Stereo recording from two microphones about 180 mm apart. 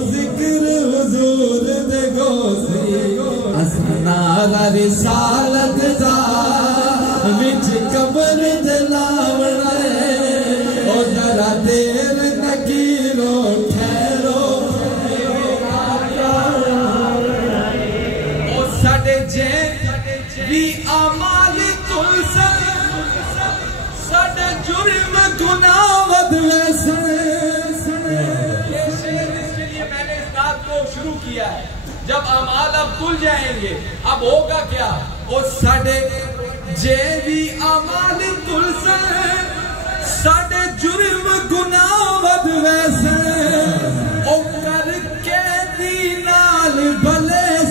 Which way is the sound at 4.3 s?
35° right (ahead or behind).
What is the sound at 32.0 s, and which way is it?
Speech, 40° right (ahead or behind).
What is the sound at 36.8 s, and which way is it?
Music, 40° right (ahead or behind).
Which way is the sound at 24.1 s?
35° right (ahead or behind).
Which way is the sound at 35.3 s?
35° right (ahead or behind).